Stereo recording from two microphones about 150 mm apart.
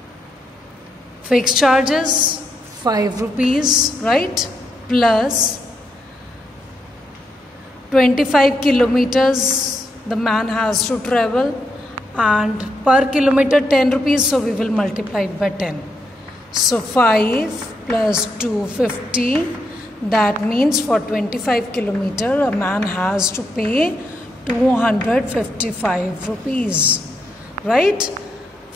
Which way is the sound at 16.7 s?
10° left (ahead or behind).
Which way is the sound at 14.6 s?
5° left (ahead or behind).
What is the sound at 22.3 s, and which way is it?
Speech, 10° left (ahead or behind).